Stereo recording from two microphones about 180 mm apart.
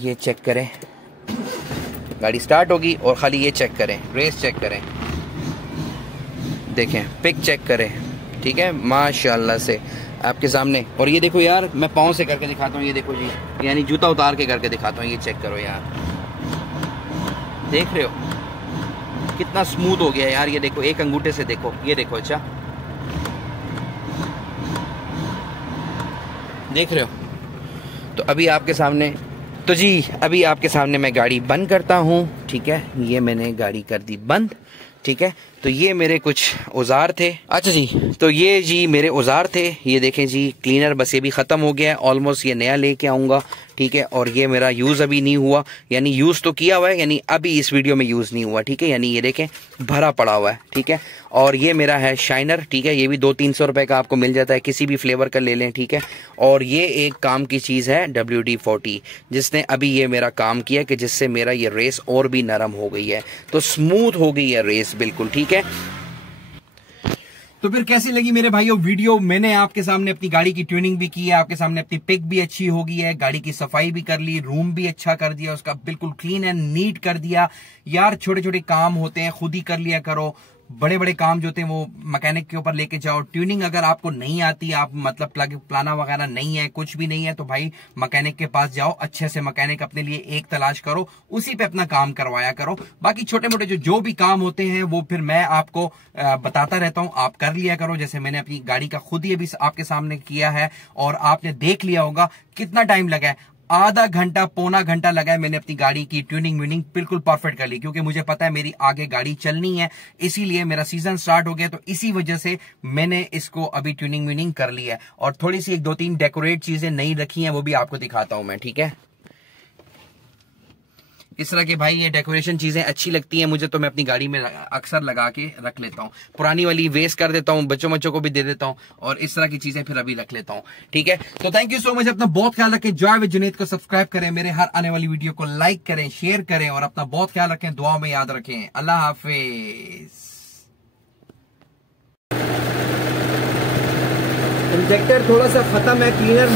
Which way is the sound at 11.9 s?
50° left (ahead or behind).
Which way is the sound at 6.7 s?
10° left (ahead or behind).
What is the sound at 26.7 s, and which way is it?
Speech, 35° left (ahead or behind).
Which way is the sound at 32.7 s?
20° left (ahead or behind).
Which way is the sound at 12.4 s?
35° left (ahead or behind).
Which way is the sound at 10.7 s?
40° left (ahead or behind).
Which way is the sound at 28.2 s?
5° right (ahead or behind).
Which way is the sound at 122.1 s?
15° right (ahead or behind).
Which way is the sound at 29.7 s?
10° left (ahead or behind).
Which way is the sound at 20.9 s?
15° right (ahead or behind).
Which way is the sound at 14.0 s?
5° left (ahead or behind).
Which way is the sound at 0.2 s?
15° right (ahead or behind).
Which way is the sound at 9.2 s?
15° left (ahead or behind).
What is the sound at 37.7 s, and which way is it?
Speech, 30° left (ahead or behind).